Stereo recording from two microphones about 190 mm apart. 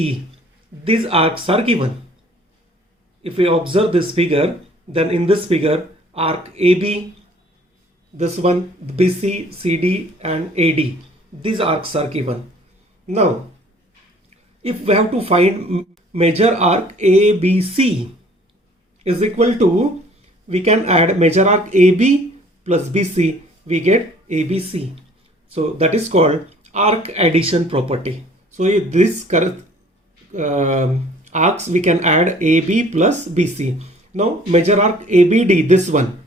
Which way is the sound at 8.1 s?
35° right (ahead or behind).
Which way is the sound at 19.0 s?
35° right (ahead or behind).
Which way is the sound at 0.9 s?
30° right (ahead or behind).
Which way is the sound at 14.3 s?
35° right (ahead or behind).